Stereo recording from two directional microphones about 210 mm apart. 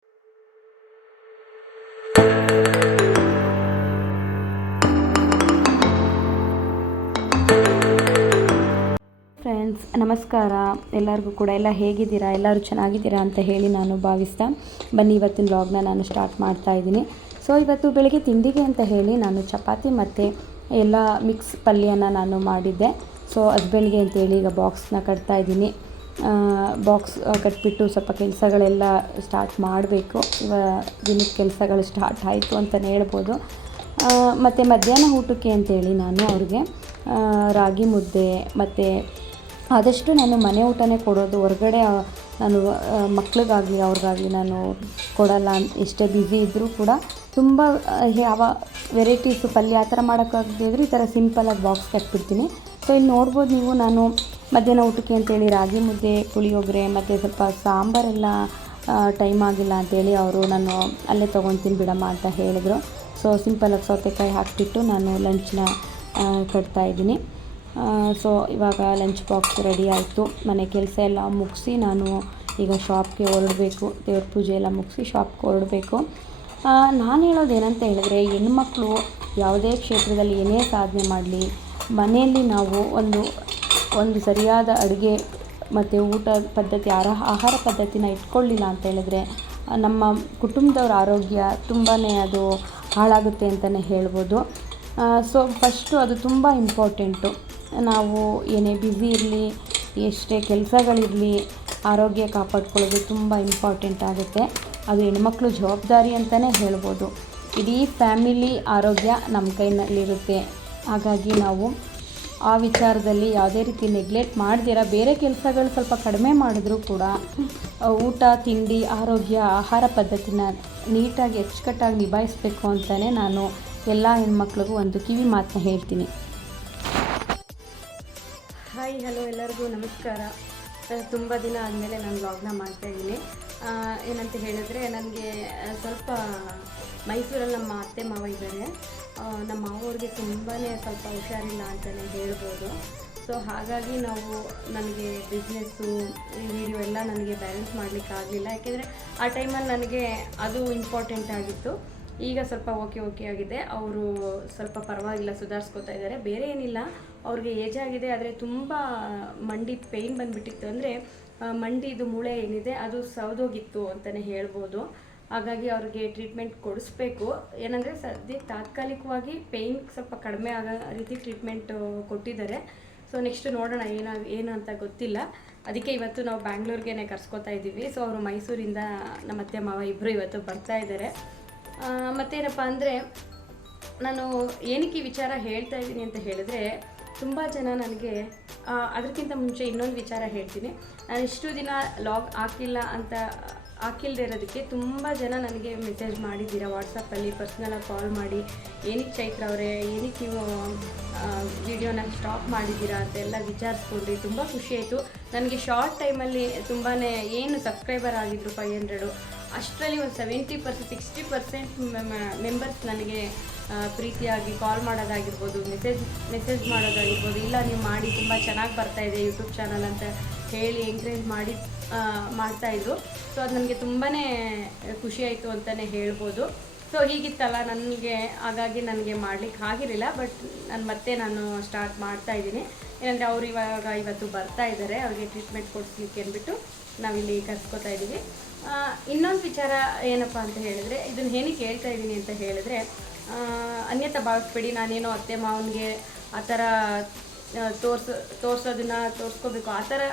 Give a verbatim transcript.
Friends ನಮಸ್ಕಾರ, ಎಲ್ಲರಿಗೂ ಕೂಡ ಎಲ್ಲ ಹೇಗಿದ್ದೀರಾ? ಎಲ್ಲರೂ ಚೆನ್ನಾಗಿದ್ದೀರಾ ಅಂತ ಹೇಳಿ ನಾನು ಭಾವಿಸ್ತಾ ಬನ್ನಿ ಇವತ್ತಿನ ವ್ಲಾಗ್ನ ನಾನು ಸ್ಟಾರ್ಟ್ ಮಾಡ್ತಾ ಇದ್ದೀನಿ. ಸೊ ಇವತ್ತು ಬೆಳಗ್ಗೆ ತಿಂಡಿಗೆ ಅಂತ ಹೇಳಿ ನಾನು ಚಪಾತಿ ಮತ್ತು ಎಲ್ಲ ಮಿಕ್ಸ್ ಪಲ್ಯನ ನಾನು ಮಾಡಿದ್ದೆ. ಸೊ ಹಸ್ಬೆಂಡ್ಗೆ ಅಂತೇಳಿ ಈಗ ಬಾಕ್ಸ್ನ ಕಟ್ತಾ ಇದ್ದೀನಿ. ಬಾಕ್ಸ್ ಕಟ್ಬಿಟ್ಟು ಸ್ವಲ್ಪ ಕೆಲಸಗಳೆಲ್ಲ ಸ್ಟಾರ್ಟ್ ಮಾಡಬೇಕು. ಇವ ದಿನದ ಕೆಲಸಗಳು ಸ್ಟಾರ್ಟ್ ಆಯಿತು ಅಂತಲೇ ಹೇಳ್ಬೋದು. ಮತ್ತು ಮಧ್ಯಾಹ್ನ ಊಟಕ್ಕೆ ಅಂತೇಳಿ ನಾನು ಅವ್ರಿಗೆ ರಾಗಿ ಮುದ್ದೆ ಮತ್ತು ಆದಷ್ಟು ನಾನು ಮನೆ ಊಟನೇ ಕೊಡೋದು. ಹೊರಗಡೆ ನಾನು ಮಕ್ಳಿಗಾಗಲಿ ಅವ್ರಿಗಾಗಲಿ ನಾನು ಕೊಡಲ್ಲ. ಎಷ್ಟೇ ಬ್ಯುಸಿ ಇದ್ದರೂ ಕೂಡ ತುಂಬ ಯಾವ ವೆರೈಟೀಸು ಪಲ್ಯ ಆ ಥರ ಮಾಡೋಕ್ಕಾಗದಿದ್ರು ಈ ಥರ ಸಿಂಪಲಾಗಿ ಬಾಕ್ಸ್ ಕಟ್ಬಿಡ್ತೀನಿ. ಸೊ ಇಲ್ಲಿ ನೋಡ್ಬೋದು ನೀವು, ನಾನು ಮಧ್ಯಾಹ್ನ ಊಟಕ್ಕೆ ಅಂತೇಳಿ ರಾಗಿ ಮುದ್ದೆ, ಪುಳಿಯೋಗರೆ ಮತ್ತು ಸ್ವಲ್ಪ ಸಾಂಬಾರೆಲ್ಲ ಟೈಮ್ ಆಗಿಲ್ಲ ಅಂತೇಳಿ ಅವರು ನಾನು ಅಲ್ಲೇ ತೊಗೊಳ್ತೀನಿ ಬಿಡಮ್ಮ ಅಂತ ಹೇಳಿದ್ರು. ಸೊ ಸಿಂಪಲಾಗಿ ಸೌತೆಕಾಯಿ ಹಾಕಿಬಿಟ್ಟು ನಾನು ಲಂಚ್ನ ಕಟ್ತಾಯಿದ್ದೀನಿ. ಸೊ ಇವಾಗ ಲಂಚ್ ಬಾಕ್ಸ್ ರೆಡಿ ಆಯಿತು. ಮನೆ ಕೆಲಸ ಎಲ್ಲ ಮುಗಿಸಿ ನಾನು ಈಗ ಶಾಪ್ಗೆ ಹೊರಡಬೇಕು. ದೇವ್ರ ಪೂಜೆ ಎಲ್ಲ ಮುಗಿಸಿ ಶಾಪ್ಗೆ ಹೊರಡಬೇಕು. ನಾನು ಹೇಳೋದು ಏನಂತ ಹೇಳಿದ್ರೆ, ಹೆಣ್ಮಕ್ಳು ಯಾವುದೇ ಕ್ಷೇತ್ರದಲ್ಲಿ ಏನೇ ಸಾಧನೆ ಮಾಡಲಿ, ಮನೆಯಲ್ಲಿ ನಾವು ಒಂದು ಒಂದು ಸರಿಯಾದ ಅಡುಗೆ ಮತ್ತು ಊಟ ಪದ್ಧತಿ ಆರ ಆಹಾರ ಪದ್ಧತಿನ ಇಟ್ಕೊಳ್ಳಿಲ್ಲ ಅಂತ ಹೇಳಿದ್ರೆ ನಮ್ಮ ಕುಟುಂಬದವ್ರ ಆರೋಗ್ಯ ತುಂಬಾ ಅದು ಹಾಳಾಗುತ್ತೆ ಅಂತಲೇ ಹೇಳ್ಬೋದು. ಸೊ ಫಸ್ಟು ಅದು ತುಂಬ ಇಂಪಾರ್ಟೆಂಟು. ನಾವು ಏನೇ ಬ್ಯುಸಿ ಇರಲಿ, ಎಷ್ಟೇ ಕೆಲಸಗಳಿರಲಿ, ಆರೋಗ್ಯ ಕಾಪಾಡ್ಕೊಳ್ಳೋದು ತುಂಬ ಇಂಪಾರ್ಟೆಂಟ್ ಆಗುತ್ತೆ. ಅದು ಹೆಣ್ಮಕ್ಳು ಜವಾಬ್ದಾರಿ ಅಂತಲೇ ಹೇಳ್ಬೋದು. ಇಡೀ ಫ್ಯಾಮಿಲಿ ಆರೋಗ್ಯ ನಮ್ಮ ಕೈನಲ್ಲಿರುತ್ತೆ. ಹಾಗಾಗಿ ನಾವು ಆ ವಿಚಾರದಲ್ಲಿ ಯಾವುದೇ ರೀತಿ ನೆಗ್ಲೆಕ್ಟ್ ಮಾಡ್ದಿರ ಬೇರೆ ಕೆಲಸಗಳು ಸ್ವಲ್ಪ ಕಡಿಮೆ ಮಾಡಿದ್ರೂ ಕೂಡ ಊಟ, ತಿಂಡಿ, ಆರೋಗ್ಯ, ಆಹಾರ ಪದ್ಧತಿನ ನೀಟಾಗಿ ಅಚ್ಚುಕಟ್ಟಾಗಿ ನಿಭಾಯಿಸಬೇಕು ಅಂತಲೇ ನಾನು ಎಲ್ಲ ಹೆಣ್ಮಕ್ಳಿಗೂ ಒಂದು ಕಿವಿ ಮಾತನ್ನ ಹೇಳ್ತೀನಿ. ಹಾಯ್ ಹಲೋ ಎಲ್ಲರಿಗೂ ನಮಸ್ಕಾರ. ತುಂಬ ದಿನ ಆದಮೇಲೆ ನಾನು ವ್ಲಾಗ್ನ ಮಾಡ್ತಾಯಿದ್ದೀನಿ. ಏನಂತ ಹೇಳಿದ್ರೆ, ನನಗೆ ಸ್ವಲ್ಪ ಮೈಸೂರಲ್ಲಿ ನಮ್ಮ ಅತ್ತೆ ಮಾವ ಇದ್ದಾರೆ. ನಮ್ಮ ಮಾವವ್ರಿಗೆ ತುಂಬಾ ಸ್ವಲ್ಪ ಹುಷಾರಿಲ್ಲ ಅಂತಲೇ ಹೇಳ್ಬೋದು. ಸೊ ಹಾಗಾಗಿ ನಾವು ನನಗೆ ಬಿಸ್ನೆಸ್ಸು ವಿಡಿಯೋ ಎಲ್ಲ ನನಗೆ ಬ್ಯಾಲೆನ್ಸ್ ಮಾಡಲಿಕ್ಕೆ ಆಗಲಿಲ್ಲ. ಯಾಕೆಂದರೆ ಆ ಟೈಮಲ್ಲಿ ನನಗೆ ಅದು ಇಂಪಾರ್ಟೆಂಟ್ ಆಗಿತ್ತು. ಈಗ ಸ್ವಲ್ಪ ಓಕೆ ಓಕೆ ಆಗಿದೆ. ಅವರು ಸ್ವಲ್ಪ ಪರವಾಗಿಲ್ಲ, ಸುಧಾರಿಸ್ಕೋತಾ ಇದ್ದಾರೆ. ಬೇರೆ ಏನಿಲ್ಲ, ಅವ್ರಿಗೆ ಏಜ್ ಆಗಿದೆ. ಆದರೆ ತುಂಬ ಮಂಡಿ ಪೇಯ್ನ್ ಬಂದುಬಿಟ್ಟಿತ್ತು. ಅಂದರೆ ಮಂಡಿದು ಮೂಳೆ ಏನಿದೆ ಅದು ಸೌದೋಗಿತ್ತು ಅಂತಲೇ ಹೇಳ್ಬೋದು. ಹಾಗಾಗಿ ಅವ್ರಿಗೆ ಟ್ರೀಟ್ಮೆಂಟ್ ಕೊಡಿಸ್ಬೇಕು. ಏನಂದರೆ ಸದ್ಯ ತಾತ್ಕಾಲಿಕವಾಗಿ ಪೇಯ್ನ್ ಸ್ವಲ್ಪ ಕಡಿಮೆ ಆಗೋ ರೀತಿ ಟ್ರೀಟ್ಮೆಂಟ್ ಕೊಟ್ಟಿದ್ದಾರೆ. ಸೊ ನೆಕ್ಸ್ಟ್ ನೋಡೋಣ ಏನಾಗ ಏನು ಅಂತ ಗೊತ್ತಿಲ್ಲ. ಅದಕ್ಕೆ ಇವತ್ತು ನಾವು ಬ್ಯಾಂಗ್ಳೂರ್ಗೆ ಕರ್ಸ್ಕೊತಾ ಇದ್ದೀವಿ. ಸೊ ಅವರು ಮೈಸೂರಿಂದ ನಮ್ಮ ಅತ್ತೆ ಮಾವ ಇಬ್ಬರು ಇವತ್ತು ಬರ್ತಾ ಇದ್ದಾರೆ. ಮತ್ತೇನಪ್ಪ ಅಂದರೆ, ನಾನು ಏನಕ್ಕೆ ಈ ವಿಚಾರ ಹೇಳ್ತಾ ಇದ್ದೀನಿ ಅಂತ ಹೇಳಿದ್ರೆ, ತುಂಬ ಜನ ನನಗೆ ಅದಕ್ಕಿಂತ ಮುಂಚೆ ಇನ್ನೊಂದು ವಿಚಾರ ಹೇಳ್ತೀನಿ. ನಾನು ಇಷ್ಟು ದಿನ ಲಾಗ್ ಹಾಕಿಲ್ಲ ಅಂತ ಹಾಕಿಲ್ಲದೆ ಇರೋದಕ್ಕೆ ತುಂಬ ಜನ ನನಗೆ ಮೆಸೇಜ್ ಮಾಡಿದ್ದೀರಾ ವಾಟ್ಸಪ್ಪಲ್ಲಿ, ಪರ್ಸ್ನಲಾಗಿ ಕಾಲ್ ಮಾಡಿ, ಏನಕ್ಕೆ ಚೈತ್ರ ಅವರೇ ಏನಕ್ಕೆ ನೀವು ವಿಡಿಯೋನ ಸ್ಟಾಪ್ ಮಾಡಿದ್ದೀರಾ ಅಂತೆಲ್ಲ ವಿಚಾರಿಸ್ಕೊಂಡ್ರಿ. ತುಂಬ ಖುಷಿಯಾಯಿತು ನನಗೆ. ಶಾರ್ಟ್ ಟೈಮಲ್ಲಿ ತುಂಬಾ ಏನು ಸಬ್ಸ್ಕ್ರೈಬರ್ ಆಗಿದ್ದರು ಫೈವ್ ಹಂಡ್ರೆಡು, ಅಷ್ಟರಲ್ಲಿ ಒಂದು seventy percent sixty percent members ನನಗೆ ಪ್ರೀತಿಯಾಗಿ ಕಾಲ್ ಮಾಡೋದಾಗಿರ್ಬೋದು, ಮೆಸೇಜ್ ಮೆಸೇಜ್ ಮಾಡೋದಾಗಿರ್ಬೋದು, ಇಲ್ಲ ನೀವು ಮಾಡಿ ತುಂಬ ಚೆನ್ನಾಗಿ ಬರ್ತಾಯಿದೆ ಯೂಟ್ಯೂಬ್ ಚಾನಲ್ ಅಂತ ಹೇಳಿ ಎಂಕರೇಜ್ ಮಾಡಿ ಮಾಡ್ತಾಯಿದ್ರು. ಸೊ ಅದು ನನಗೆ ತುಂಬಾ ಖುಷಿಯಾಯಿತು ಅಂತಲೇ ಹೇಳ್ಬೋದು. ಸೊ ಹೀಗಿತ್ತಲ್ಲ ನನಗೆ, ಹಾಗಾಗಿ ನನಗೆ ಮಾಡಲಿಕ್ಕೆ ಆಗಿರಲಿಲ್ಲ. ಬಟ್ ನಾನು ಮತ್ತೆ ನಾನು ಸ್ಟಾರ್ಟ್ ಮಾಡ್ತಾಯಿದ್ದೀನಿ. ಏನಂದರೆ ಅವರು ಇವಾಗ ಇವತ್ತು ಬರ್ತಾ ಇದ್ದಾರೆ, ಅವ್ರಿಗೆ ಟ್ರೀಟ್ಮೆಂಟ್ ಕೊಡಿಸ್ಲಿಕ್ಕೆ ಅಂದ್ಬಿಟ್ಟು ನಾವಿಲ್ಲಿ ಕರ್ಸ್ಕೊತಾ ಇದ್ದೀವಿ. ಇನ್ನೊಂದು ವಿಚಾರ ಏನಪ್ಪ ಅಂತ ಹೇಳಿದ್ರೆ, ಇದನ್ನು ಏನಕ್ಕೆ ಹೇಳ್ತಾ ಇದ್ದೀನಿ ಅಂತ ಹೇಳಿದ್ರೆ, ಅನ್ಯತಾ ಭಾವಿಸ್ಬೇಡಿ, ನಾನೇನೋ ಅತ್ತೆ ಮಾವನಿಗೆ ಆ ಥರ ತೋರ್ಸೋ ತೋರಿಸೋದನ್ನು ತೋರಿಸ್ಕೋಬೇಕು ಆ ಥರ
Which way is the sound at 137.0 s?
Centre (ahead or behind).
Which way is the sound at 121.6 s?
15° right (ahead or behind).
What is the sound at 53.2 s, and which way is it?
Speech, centre (ahead or behind).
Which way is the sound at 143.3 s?
Centre (ahead or behind).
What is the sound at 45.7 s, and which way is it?
A woman's voice, 20° right (ahead or behind).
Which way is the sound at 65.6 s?
45° right (ahead or behind).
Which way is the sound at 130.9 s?
Centre (ahead or behind).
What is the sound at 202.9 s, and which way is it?
A woman's voice, centre (ahead or behind).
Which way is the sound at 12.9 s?
25° right (ahead or behind).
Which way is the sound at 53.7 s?
15° right (ahead or behind).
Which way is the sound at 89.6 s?
25° right (ahead or behind).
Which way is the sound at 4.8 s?
Centre (ahead or behind).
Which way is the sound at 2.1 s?
Centre (ahead or behind).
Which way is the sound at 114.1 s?
20° right (ahead or behind).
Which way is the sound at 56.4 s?
30° right (ahead or behind).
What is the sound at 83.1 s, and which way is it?
Dishes, 45° right (ahead or behind).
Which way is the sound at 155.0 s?
Centre (ahead or behind).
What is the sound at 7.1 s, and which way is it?
Music, centre (ahead or behind).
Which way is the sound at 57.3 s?
15° right (ahead or behind).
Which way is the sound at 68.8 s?
25° right (ahead or behind).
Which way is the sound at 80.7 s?
20° right (ahead or behind).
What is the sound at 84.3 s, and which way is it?
Speech, 15° right (ahead or behind).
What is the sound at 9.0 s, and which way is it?
Speech, 5° right (ahead or behind).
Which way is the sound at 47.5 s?
15° right (ahead or behind).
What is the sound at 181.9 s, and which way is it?
Speech, centre (ahead or behind).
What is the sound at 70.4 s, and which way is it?
Speech, 25° right (ahead or behind).